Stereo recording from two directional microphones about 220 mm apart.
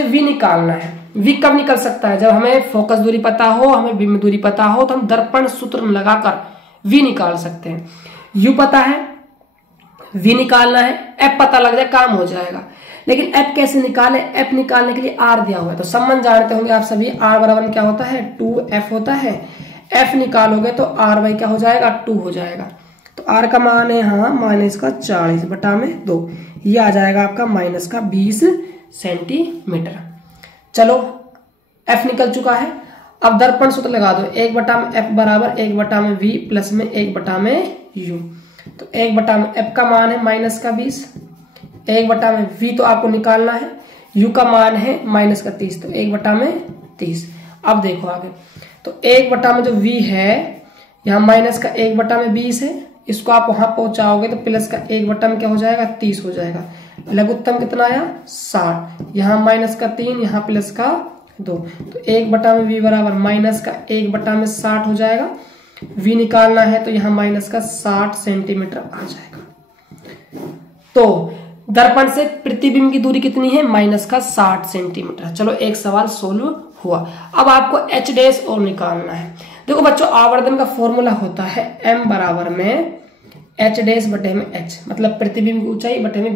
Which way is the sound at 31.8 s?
15° right (ahead or behind).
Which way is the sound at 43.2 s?
15° right (ahead or behind).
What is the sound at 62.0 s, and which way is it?
Speech, 15° right (ahead or behind).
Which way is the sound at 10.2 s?
10° right (ahead or behind).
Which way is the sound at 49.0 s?
20° right (ahead or behind).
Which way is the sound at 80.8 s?
20° right (ahead or behind).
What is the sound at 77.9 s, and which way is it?
A woman's voice, centre (ahead or behind).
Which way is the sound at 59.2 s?
15° right (ahead or behind).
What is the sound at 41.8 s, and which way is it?
Speech, 15° right (ahead or behind).